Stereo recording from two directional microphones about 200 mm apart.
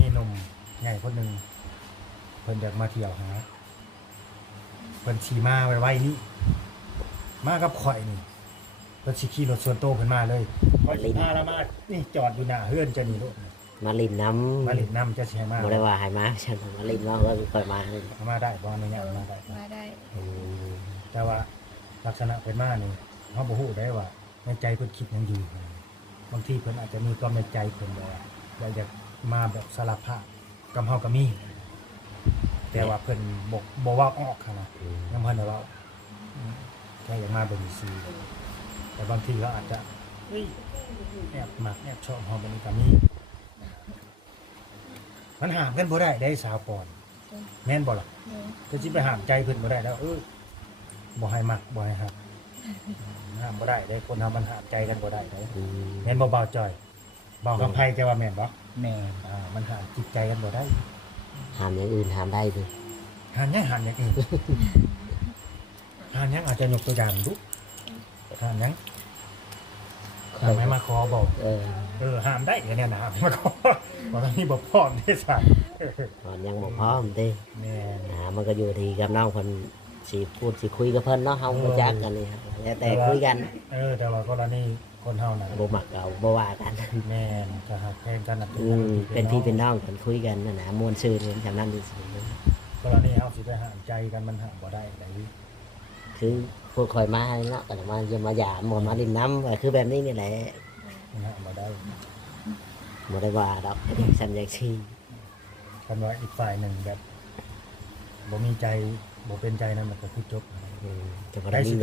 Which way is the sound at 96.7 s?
30° left (ahead or behind).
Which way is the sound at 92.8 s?
25° right (ahead or behind).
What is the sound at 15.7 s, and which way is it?
Speech, 40° left (ahead or behind).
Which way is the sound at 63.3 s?
30° right (ahead or behind).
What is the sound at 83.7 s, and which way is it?
Speech, 30° right (ahead or behind).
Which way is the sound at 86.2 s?
35° left (ahead or behind).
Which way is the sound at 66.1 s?
30° right (ahead or behind).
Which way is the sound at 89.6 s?
40° left (ahead or behind).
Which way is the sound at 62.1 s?
20° left (ahead or behind).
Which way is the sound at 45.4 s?
30° right (ahead or behind).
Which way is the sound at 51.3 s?
30° right (ahead or behind).